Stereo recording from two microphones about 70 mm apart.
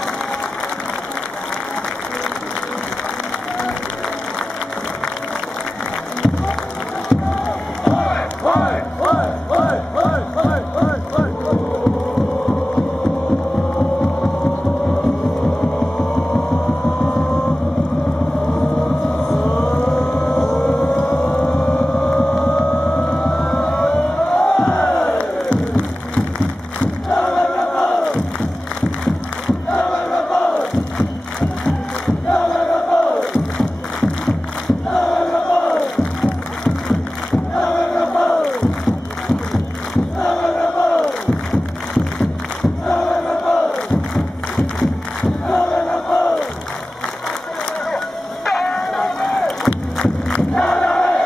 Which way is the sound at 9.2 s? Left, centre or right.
Centre.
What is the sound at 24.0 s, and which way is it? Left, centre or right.
Crowd, centre.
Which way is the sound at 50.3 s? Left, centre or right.
Centre.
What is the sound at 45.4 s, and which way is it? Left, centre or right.
Crowd, centre.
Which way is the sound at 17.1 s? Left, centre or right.
Centre.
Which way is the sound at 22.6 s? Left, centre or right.
Centre.